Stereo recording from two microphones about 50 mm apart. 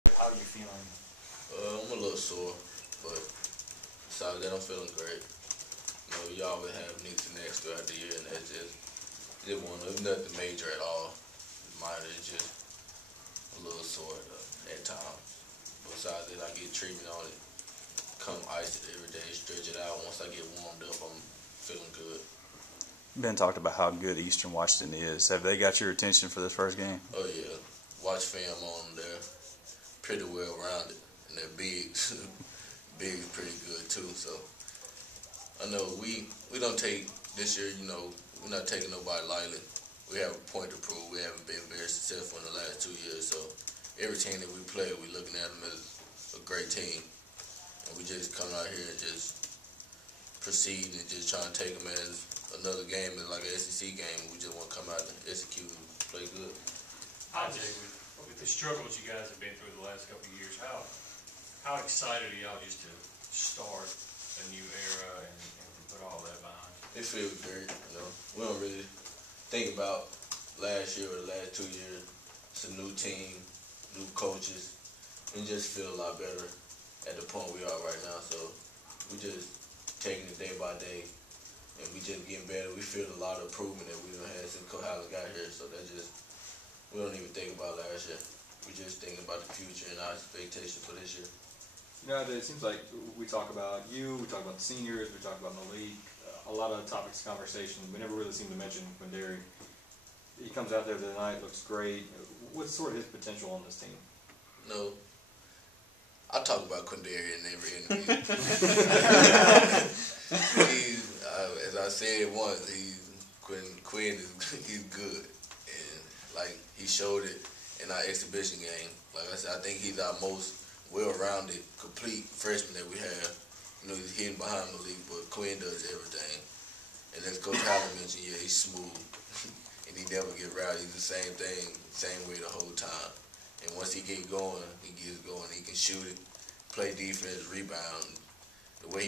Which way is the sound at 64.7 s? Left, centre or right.
Left.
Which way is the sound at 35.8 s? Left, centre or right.
Centre.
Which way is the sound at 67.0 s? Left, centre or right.
Centre.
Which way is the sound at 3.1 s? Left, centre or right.
Left.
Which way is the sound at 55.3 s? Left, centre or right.
Centre.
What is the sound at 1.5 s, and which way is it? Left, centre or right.
Speech, centre.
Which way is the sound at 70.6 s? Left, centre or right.
Centre.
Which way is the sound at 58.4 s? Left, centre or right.
Left.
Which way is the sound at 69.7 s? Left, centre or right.
Centre.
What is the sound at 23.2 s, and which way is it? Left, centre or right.
Speech, left.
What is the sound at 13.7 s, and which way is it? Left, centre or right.
Speech, centre.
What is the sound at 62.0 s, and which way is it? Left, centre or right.
A man's voice, left.